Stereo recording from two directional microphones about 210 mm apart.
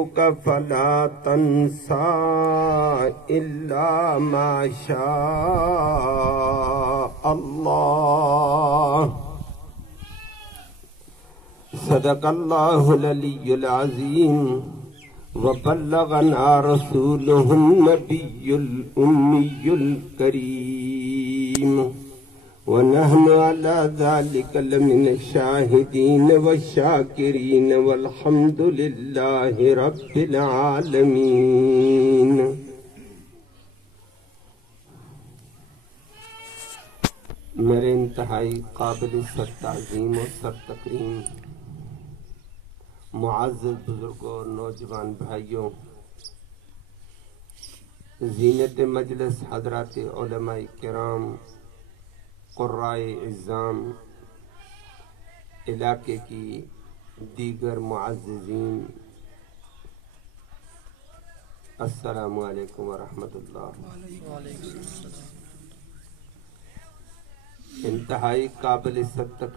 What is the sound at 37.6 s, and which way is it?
Speech, 25° right (ahead or behind).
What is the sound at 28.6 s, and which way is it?
A man's voice, 35° right (ahead or behind).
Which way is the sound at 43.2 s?
30° right (ahead or behind).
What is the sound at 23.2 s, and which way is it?
A man's voice, 30° right (ahead or behind).